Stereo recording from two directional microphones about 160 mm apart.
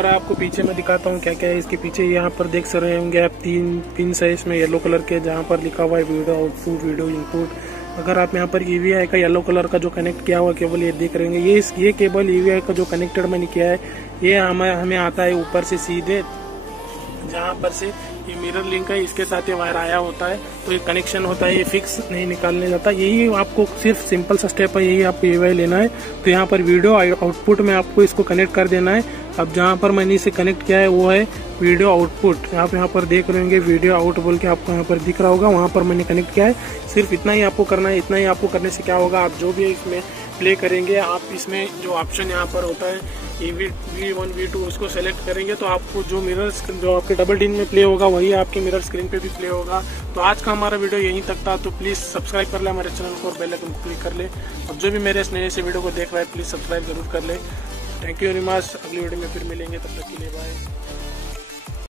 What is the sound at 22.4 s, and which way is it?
Speech, 15° right (ahead or behind).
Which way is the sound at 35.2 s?
25° right (ahead or behind).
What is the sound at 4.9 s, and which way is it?
Speech, 15° right (ahead or behind).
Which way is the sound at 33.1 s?
20° right (ahead or behind).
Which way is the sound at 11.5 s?
10° right (ahead or behind).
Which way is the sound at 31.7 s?
10° right (ahead or behind).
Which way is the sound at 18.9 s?
10° left (ahead or behind).